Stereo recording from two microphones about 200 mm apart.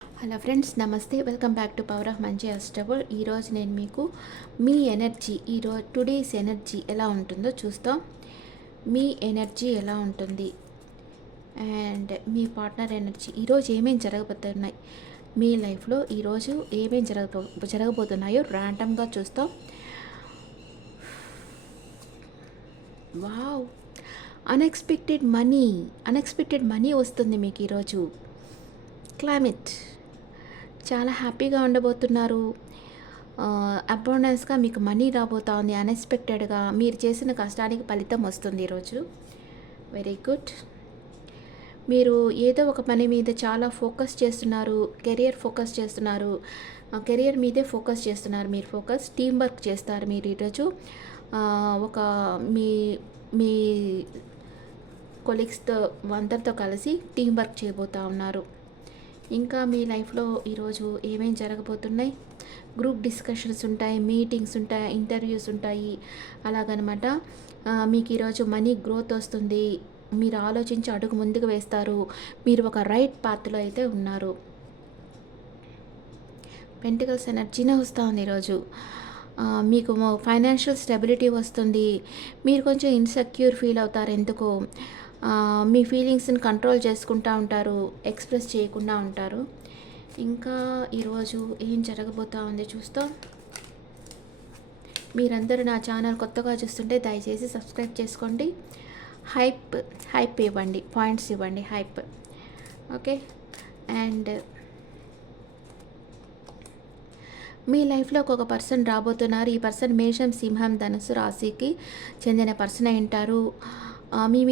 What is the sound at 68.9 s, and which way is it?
A woman's voice, 50° right (ahead or behind).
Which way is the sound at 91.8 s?
55° right (ahead or behind).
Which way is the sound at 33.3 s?
55° right (ahead or behind).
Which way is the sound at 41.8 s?
55° right (ahead or behind).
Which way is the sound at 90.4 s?
55° right (ahead or behind).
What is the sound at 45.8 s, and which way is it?
A woman's voice, 50° right (ahead or behind).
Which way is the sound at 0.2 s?
50° right (ahead or behind).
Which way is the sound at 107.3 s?
55° right (ahead or behind).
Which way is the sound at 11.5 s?
50° right (ahead or behind).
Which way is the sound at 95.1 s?
55° right (ahead or behind).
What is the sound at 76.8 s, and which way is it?
A woman's voice, 55° right (ahead or behind).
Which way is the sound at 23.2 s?
55° right (ahead or behind).